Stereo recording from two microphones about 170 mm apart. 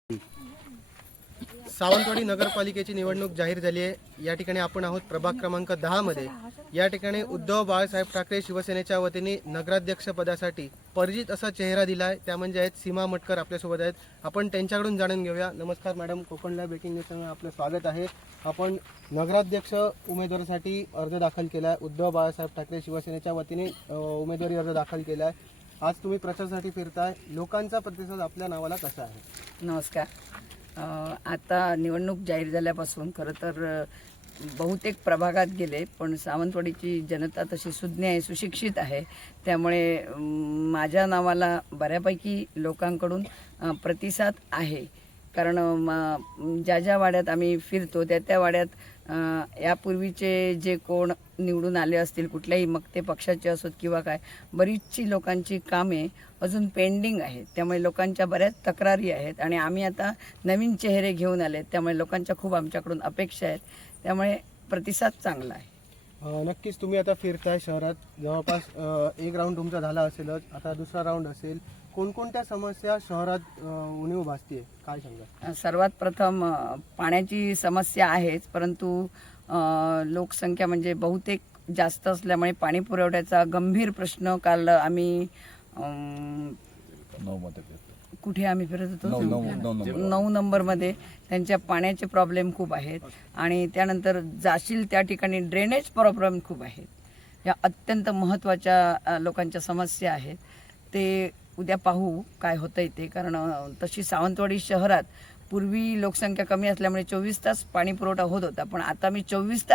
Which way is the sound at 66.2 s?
35° left (ahead or behind).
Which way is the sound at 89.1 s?
25° right (ahead or behind).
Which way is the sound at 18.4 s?
35° left (ahead or behind).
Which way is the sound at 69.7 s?
5° left (ahead or behind).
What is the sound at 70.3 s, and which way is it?
Speech, 15° left (ahead or behind).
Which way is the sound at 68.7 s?
30° left (ahead or behind).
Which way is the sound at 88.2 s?
Centre (ahead or behind).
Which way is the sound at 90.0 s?
Centre (ahead or behind).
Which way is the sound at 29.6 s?
10° left (ahead or behind).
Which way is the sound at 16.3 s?
10° left (ahead or behind).